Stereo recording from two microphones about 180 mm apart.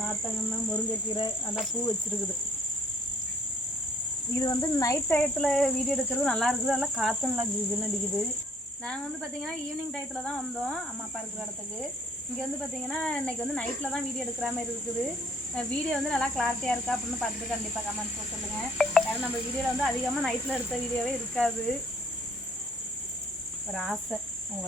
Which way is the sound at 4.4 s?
20° left (ahead or behind).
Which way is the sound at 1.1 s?
25° left (ahead or behind).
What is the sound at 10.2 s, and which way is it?
Cricket, 5° left (ahead or behind).